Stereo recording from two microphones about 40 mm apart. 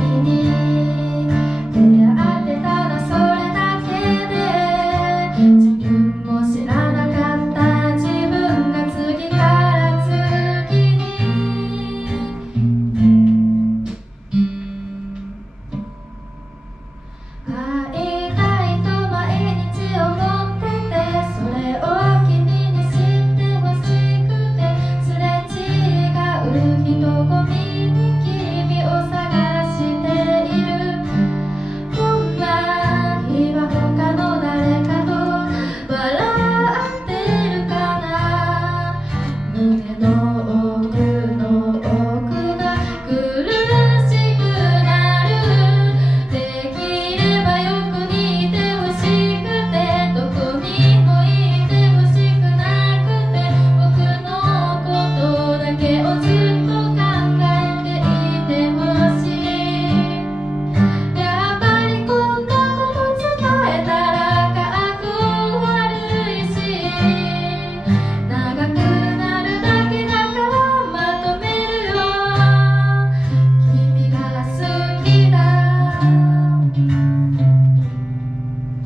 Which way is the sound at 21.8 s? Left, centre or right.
Centre.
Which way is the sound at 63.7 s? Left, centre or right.
Centre.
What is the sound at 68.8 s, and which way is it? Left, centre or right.
Music, centre.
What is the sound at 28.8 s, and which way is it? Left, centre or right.
Music, centre.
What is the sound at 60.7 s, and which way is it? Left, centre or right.
Music, centre.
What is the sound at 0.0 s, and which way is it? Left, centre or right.
Music, centre.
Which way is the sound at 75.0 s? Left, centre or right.
Centre.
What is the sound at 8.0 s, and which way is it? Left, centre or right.
Music, centre.